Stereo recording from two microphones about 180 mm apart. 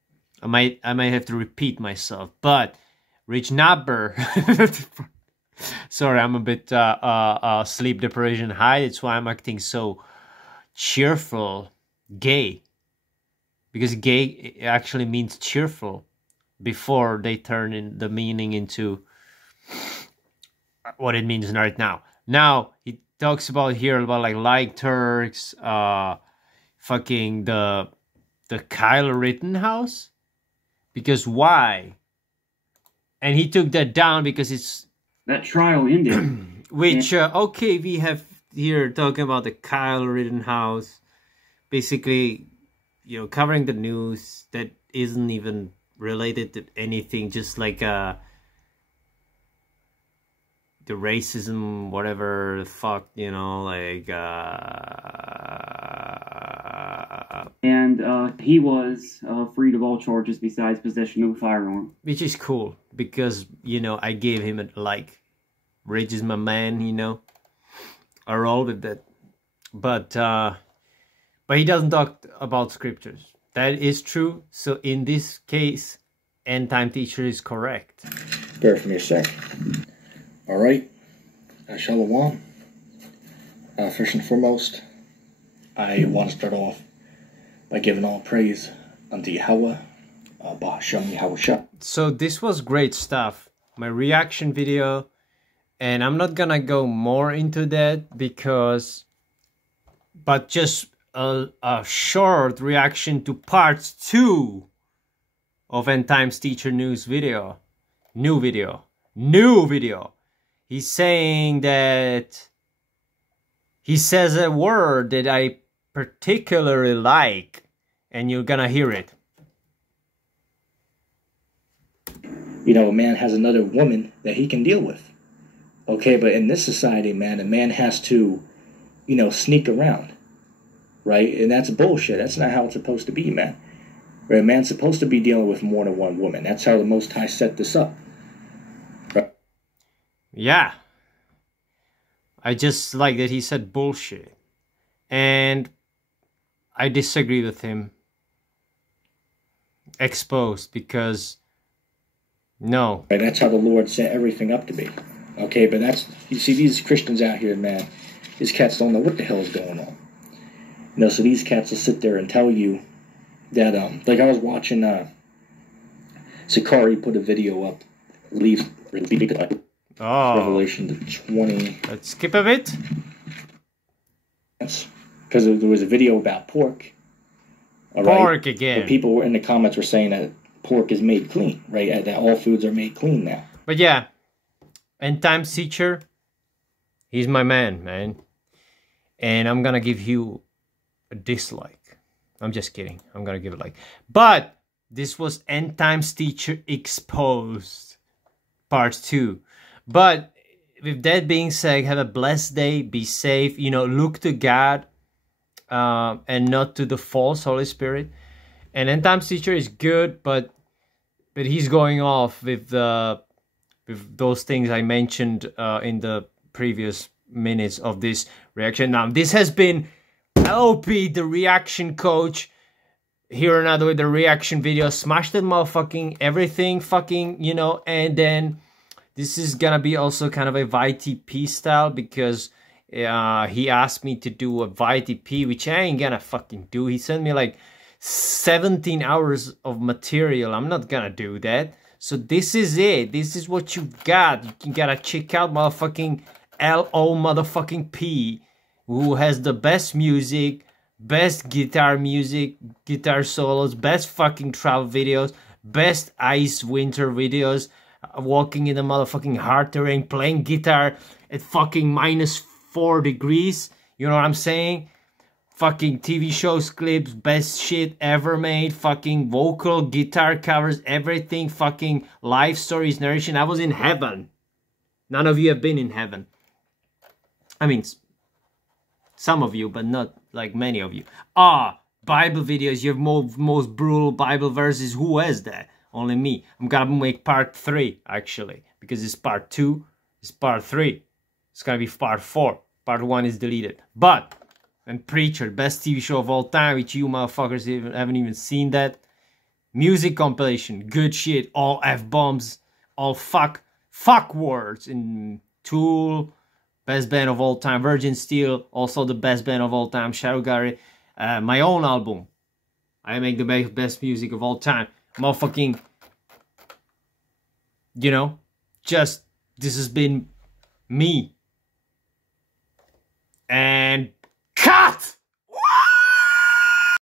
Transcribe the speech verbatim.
I might I might have to repeat myself, but Rich number. Sorry, I'm a bit uh, uh, uh, sleep deprivation high. That's why I'm acting so cheerful, gay. Because gay actually means cheerful before they turn in the meaning into what it means right now. Now he talks about here about like like Turks, uh, fucking the the Kyle Rittenhouse. Because why? And he took that down because it's that trial ended. Which yeah. uh, okay, we have here talking about the Kyle Rittenhouse, basically, you know, covering the news that isn't even related to anything, just like uh the racism, whatever the fuck, you know, like uh and uh he was uh freed of all charges besides possession of a firearm, which is cool because, you know, I gave him a like. Rich is my man, you know. I roll with that. But uh but he doesn't talk about scriptures. That is true. So in this case, End Time Teacher is correct. Bear with me a sec. Alright. Uh, Shalom. Uh, first and foremost, I want to start off by giving all praise unto Yahweh, uh, Bahashem Yahweh. So this was great stuff. My reaction video. And I'm not gonna go more into that because, but just a, a short reaction to part two of End Times Teacher News video. New video. New video. He's saying that, he says a word that I particularly like, and you're gonna hear it. You know, a man has another woman that he can deal with. Okay, but in this society, man, a man has to, you know, sneak around, right? And that's bullshit. That's not how it's supposed to be, man. Right? A man's supposed to be dealing with more than one woman. That's how the Most High set this up. Right? Yeah. I just like that he said bullshit. And I disagree with him. Exposed, because no. Right, that's how the Lord set everything up to be. Okay, but that's, you see these Christians out here, man, these cats don't know what the hell is going on. You know, so these cats will sit there and tell you that, um, like I was watching, uh, Sakari put a video up, leave, oh. Revelation twenty. Let's skip a bit. because there was a video about pork. All pork right? again. But people were in the comments were saying that pork is made clean, right? That all foods are made clean now. But yeah, End Times Teacher, he's my man, man. And I'm gonna give you a dislike. I'm just kidding. I'm gonna give it like. But this was End Times Teacher Exposed, part two. But with that being said, have a blessed day. Be safe. You know, look to God uh, and not to the false Holy Spirit. And End Times Teacher is good, but but he's going off with the with those things I mentioned uh, in the previous minutes of this reaction. Now, this has been O P, the reaction coach. Here another with the reaction video. Smash that motherfucking everything, fucking, you know, and then this is gonna be also kind of a Y T P style because uh, he asked me to do a Y T P, which I ain't gonna fucking do. He sent me like seventeen hours of material. I'm not gonna do that. So this is it. This is what you got. You gotta check out motherfucking L O motherfucking P, who has the best music, best guitar music, guitar solos, best fucking travel videos, best ice winter videos, uh, walking in the motherfucking hard terrain, playing guitar at fucking minus four degrees. You know what I'm saying? Fucking T V shows, clips, best shit ever made, fucking vocal, guitar covers, everything, fucking life stories, narration. I was in heaven. None of you have been in heaven. I mean, some of you, but not like many of you. Ah, Bible videos, you have most, most brutal Bible verses. Who has that? Only me. I'm gonna make part three, actually, because it's part two, it's part three. It's gonna be part four. Part one is deleted. But, and Preacher, best T V show of all time, which you motherfuckers even, haven't even seen that. Music compilation, good shit, all F-bombs, all fuck, fuck words in Tool, best band of all time, Virgin Steel, also the best band of all time, Sharugari, uh, my own album, I make the best music of all time, motherfucking, you know, just, this has been me, and cut!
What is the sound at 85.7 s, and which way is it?
A man's voice, 65° right (ahead or behind).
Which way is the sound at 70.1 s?
5° right (ahead or behind).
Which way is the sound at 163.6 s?
50° right (ahead or behind).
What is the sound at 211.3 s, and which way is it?
Speech, 5° left (ahead or behind).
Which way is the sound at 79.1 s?
90° right.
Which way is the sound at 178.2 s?
Centre (ahead or behind).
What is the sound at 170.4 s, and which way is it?
Speech, 55° right (ahead or behind).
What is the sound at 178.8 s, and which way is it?
Speech, 50° right (ahead or behind).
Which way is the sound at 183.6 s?
Centre (ahead or behind).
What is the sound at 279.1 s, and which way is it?
Speech, centre (ahead or behind).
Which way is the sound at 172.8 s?
50° right (ahead or behind).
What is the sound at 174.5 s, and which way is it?
Speech, 60° right (ahead or behind).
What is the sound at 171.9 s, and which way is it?
Speech, centre (ahead or behind).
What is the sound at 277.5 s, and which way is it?
Speech, centre (ahead or behind).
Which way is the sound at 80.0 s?
60° right (ahead or behind).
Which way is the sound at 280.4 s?
Centre (ahead or behind).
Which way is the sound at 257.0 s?
Centre (ahead or behind).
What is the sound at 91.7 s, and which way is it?
Speech, centre (ahead or behind).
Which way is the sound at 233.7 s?
Centre (ahead or behind).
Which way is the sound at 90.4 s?
40° right (ahead or behind).